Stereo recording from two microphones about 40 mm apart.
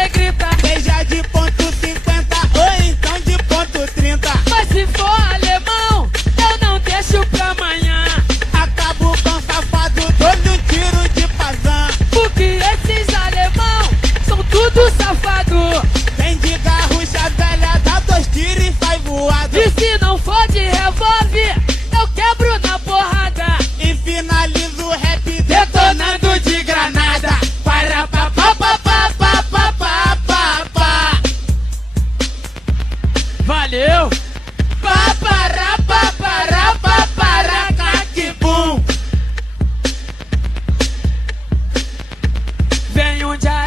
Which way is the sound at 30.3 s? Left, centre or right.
Centre.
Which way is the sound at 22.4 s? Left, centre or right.
Centre.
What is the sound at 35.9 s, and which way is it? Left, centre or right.
Music, centre.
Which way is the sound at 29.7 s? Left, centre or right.
Right.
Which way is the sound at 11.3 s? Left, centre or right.
Centre.